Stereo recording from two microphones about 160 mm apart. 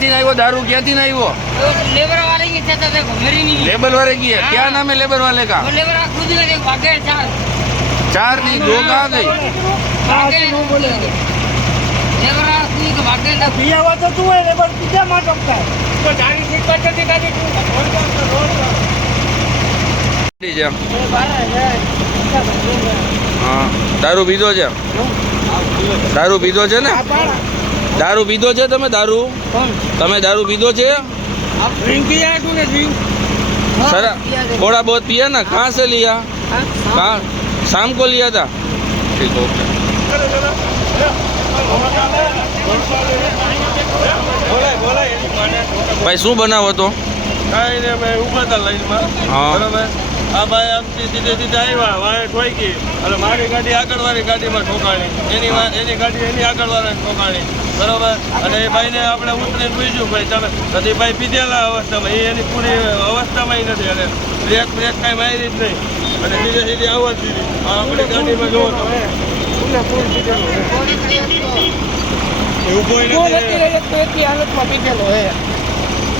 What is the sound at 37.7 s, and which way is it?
Speech, 40° right (ahead or behind).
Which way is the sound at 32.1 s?
60° left (ahead or behind).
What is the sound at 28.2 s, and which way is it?
Speech, 40° right (ahead or behind).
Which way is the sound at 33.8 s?
35° right (ahead or behind).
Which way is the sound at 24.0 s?
15° right (ahead or behind).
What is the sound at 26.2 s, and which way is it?
Speech, 20° right (ahead or behind).